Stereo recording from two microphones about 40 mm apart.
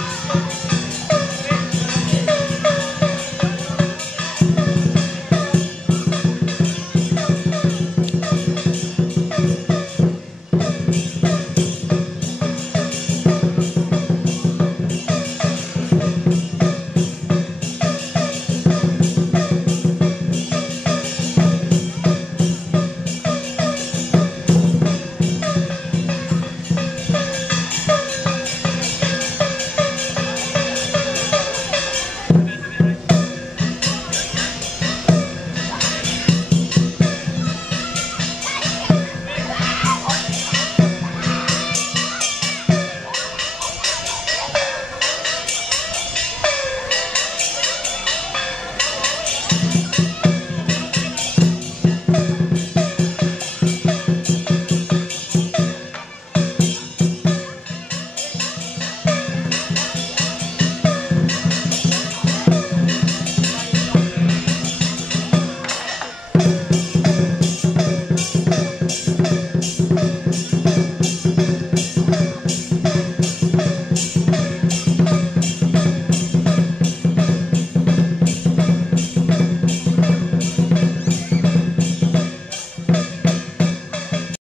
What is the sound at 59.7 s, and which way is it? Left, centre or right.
Music, left.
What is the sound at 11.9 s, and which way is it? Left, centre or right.
Music, left.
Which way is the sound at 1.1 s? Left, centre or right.
Centre.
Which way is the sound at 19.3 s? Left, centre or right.
Left.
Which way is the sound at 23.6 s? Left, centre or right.
Centre.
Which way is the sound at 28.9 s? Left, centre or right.
Left.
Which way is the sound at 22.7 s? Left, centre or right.
Left.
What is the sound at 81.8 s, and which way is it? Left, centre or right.
Drum, left.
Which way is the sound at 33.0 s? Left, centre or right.
Left.